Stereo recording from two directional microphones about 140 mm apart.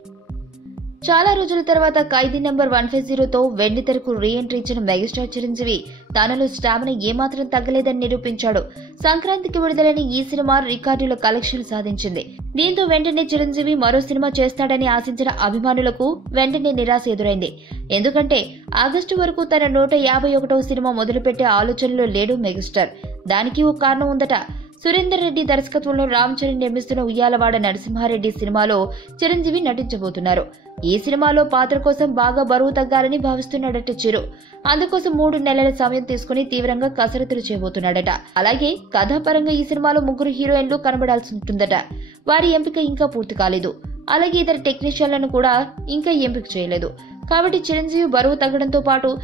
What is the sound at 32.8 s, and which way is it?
A woman's voice, 35° right (ahead or behind).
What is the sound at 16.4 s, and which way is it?
A woman's voice, 30° right (ahead or behind).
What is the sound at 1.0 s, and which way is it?
A woman's voice, 30° right (ahead or behind).